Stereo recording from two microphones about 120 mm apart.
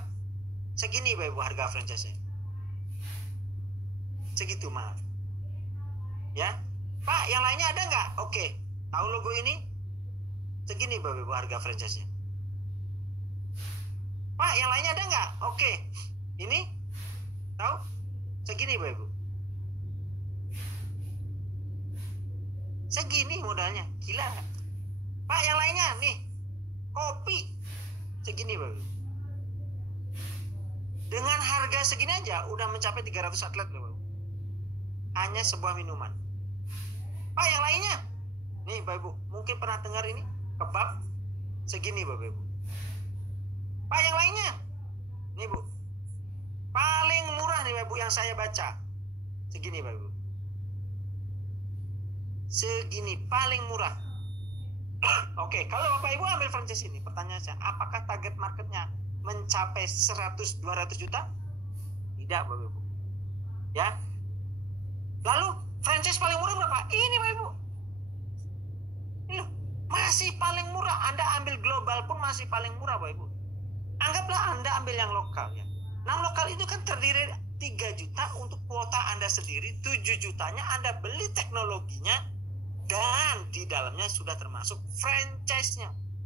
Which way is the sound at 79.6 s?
35° right (ahead or behind).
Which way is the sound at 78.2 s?
30° right (ahead or behind).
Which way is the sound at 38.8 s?
30° right (ahead or behind).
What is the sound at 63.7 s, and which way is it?
Speech, 35° right (ahead or behind).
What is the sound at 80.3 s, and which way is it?
Speech, 30° right (ahead or behind).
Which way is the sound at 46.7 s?
35° right (ahead or behind).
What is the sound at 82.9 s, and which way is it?
Speech, 30° right (ahead or behind).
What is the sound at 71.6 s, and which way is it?
Speech, 30° right (ahead or behind).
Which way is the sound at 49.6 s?
30° right (ahead or behind).